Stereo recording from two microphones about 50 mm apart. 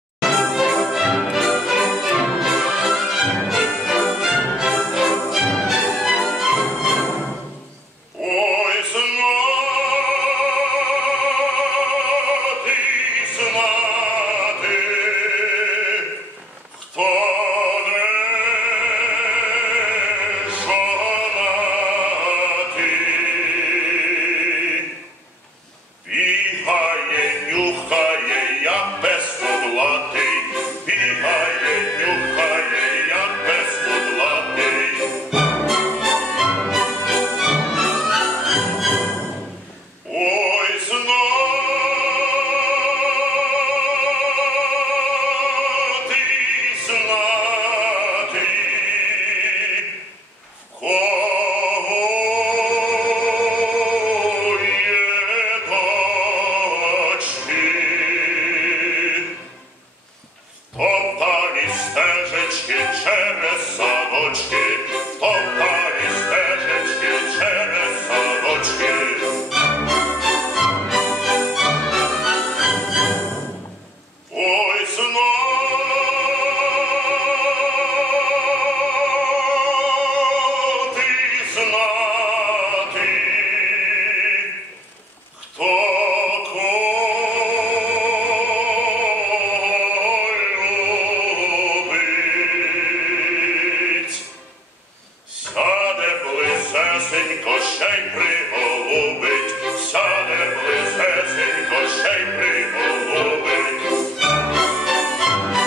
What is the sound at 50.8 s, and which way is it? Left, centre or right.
Opera, right.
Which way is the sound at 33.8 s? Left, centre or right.
Centre.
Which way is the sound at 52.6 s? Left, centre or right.
Centre.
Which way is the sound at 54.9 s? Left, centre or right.
Right.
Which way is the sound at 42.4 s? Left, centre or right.
Right.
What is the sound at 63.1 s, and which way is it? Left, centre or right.
Music, centre.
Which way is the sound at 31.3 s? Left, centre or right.
Centre.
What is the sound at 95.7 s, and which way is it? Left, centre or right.
Music, right.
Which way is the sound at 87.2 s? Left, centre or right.
Right.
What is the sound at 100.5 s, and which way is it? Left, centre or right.
Music, centre.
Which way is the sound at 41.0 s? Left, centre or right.
Centre.